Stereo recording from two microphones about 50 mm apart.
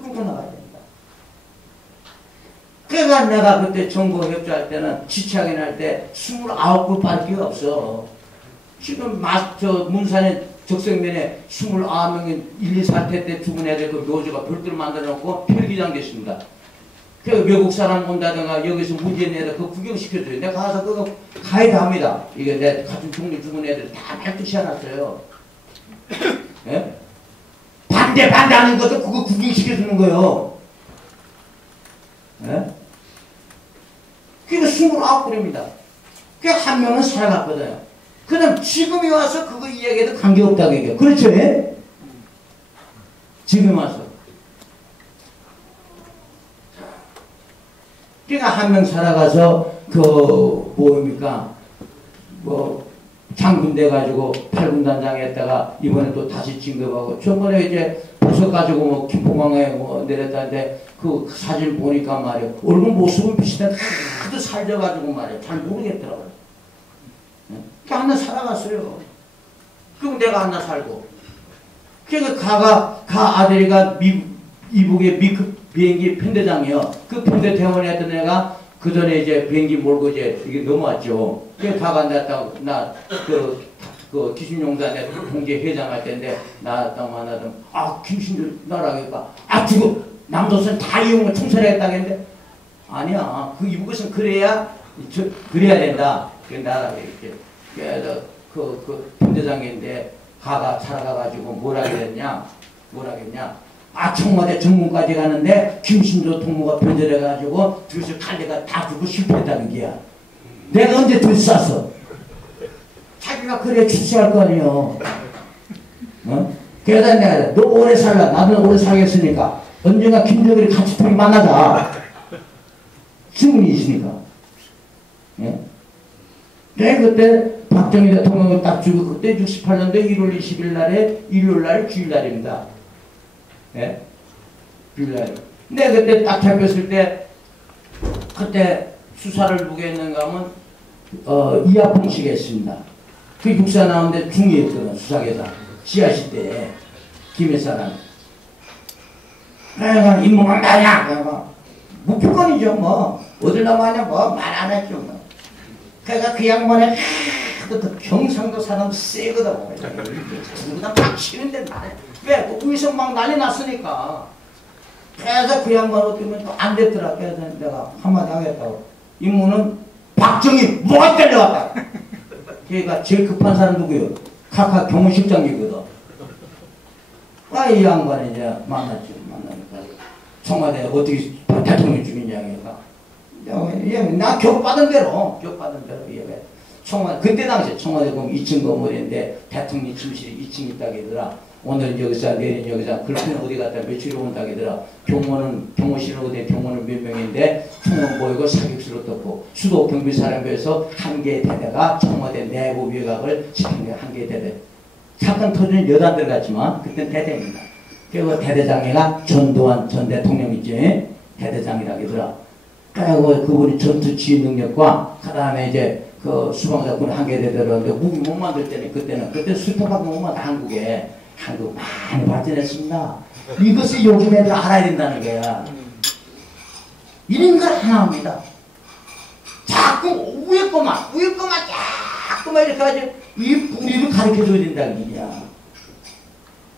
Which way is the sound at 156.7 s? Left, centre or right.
Centre.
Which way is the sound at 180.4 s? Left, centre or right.
Centre.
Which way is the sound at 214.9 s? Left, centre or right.
Centre.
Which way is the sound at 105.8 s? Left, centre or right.
Left.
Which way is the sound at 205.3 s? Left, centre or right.
Centre.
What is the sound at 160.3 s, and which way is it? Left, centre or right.
Speech, centre.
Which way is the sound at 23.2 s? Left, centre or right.
Centre.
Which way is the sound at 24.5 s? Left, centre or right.
Centre.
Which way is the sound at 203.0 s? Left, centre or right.
Centre.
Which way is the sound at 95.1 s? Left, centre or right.
Centre.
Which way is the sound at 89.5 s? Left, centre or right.
Left.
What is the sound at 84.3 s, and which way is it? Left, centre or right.
A man's voice, centre.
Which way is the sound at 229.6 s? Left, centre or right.
Centre.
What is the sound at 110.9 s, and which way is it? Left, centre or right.
A man's voice, centre.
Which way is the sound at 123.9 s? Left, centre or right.
Centre.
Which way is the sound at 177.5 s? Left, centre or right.
Centre.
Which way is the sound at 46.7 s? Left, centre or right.
Centre.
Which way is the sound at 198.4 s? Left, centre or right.
Centre.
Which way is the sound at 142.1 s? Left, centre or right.
Left.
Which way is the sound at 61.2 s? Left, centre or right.
Centre.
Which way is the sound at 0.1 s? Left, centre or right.
Centre.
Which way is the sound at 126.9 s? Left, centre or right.
Centre.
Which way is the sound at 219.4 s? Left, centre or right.
Centre.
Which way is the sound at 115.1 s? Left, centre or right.
Centre.